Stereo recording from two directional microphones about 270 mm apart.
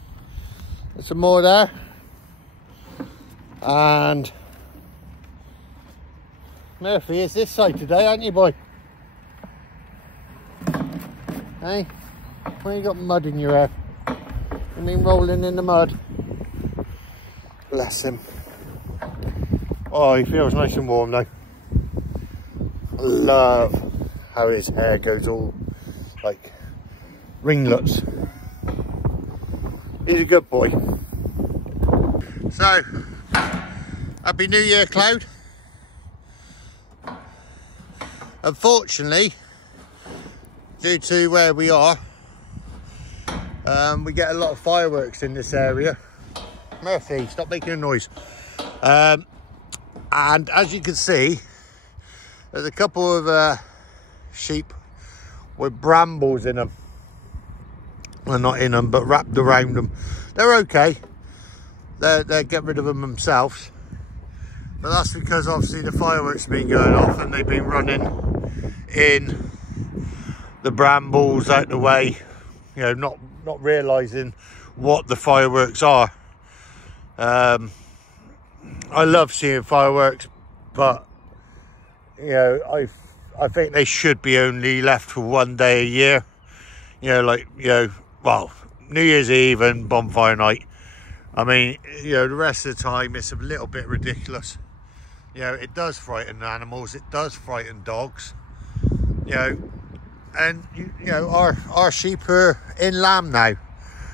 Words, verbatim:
There's some more there. And Murphy, is this side today, aren't you, boy? Hey, why you got mud in your hair? You mean rolling in the mud? Bless him. Oh, he feels nice and warm though. I love how his hair goes all like ringlets. He's a good boy. So, Happy New Year, Cloud. Unfortunately, due to where we are, um, we get a lot of fireworks in this area. Murphy, stop making a noise. Um, and as you can see, there's a couple of uh, sheep with brambles in them. Well, not in them, but wrapped around them. They're okay. They're, they'll get rid of them themselves. But that's because obviously the fireworks have been going off and they've been running in the brambles out the way, you know, not not realizing what the fireworks are. um I love seeing fireworks, but you know, I I think they should be only left for one day a year. You know, like, you know, well, New Year's Eve and bonfire night. I mean, you know, the rest of the time it's a little bit ridiculous. You know, it does frighten animals, it does frighten dogs, you know. And, you, you know, our, our sheep are in lamb now.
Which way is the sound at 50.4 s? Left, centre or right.
Centre.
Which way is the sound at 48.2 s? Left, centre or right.
Left.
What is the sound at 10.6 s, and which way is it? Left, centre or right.
Clip-clop, centre.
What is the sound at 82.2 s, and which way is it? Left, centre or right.
Speech, centre.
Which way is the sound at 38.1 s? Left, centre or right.
Centre.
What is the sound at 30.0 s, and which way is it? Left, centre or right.
Speech, centre.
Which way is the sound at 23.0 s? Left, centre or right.
Centre.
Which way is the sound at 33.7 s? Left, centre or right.
Centre.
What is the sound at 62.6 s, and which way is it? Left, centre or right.
A man's voice, centre.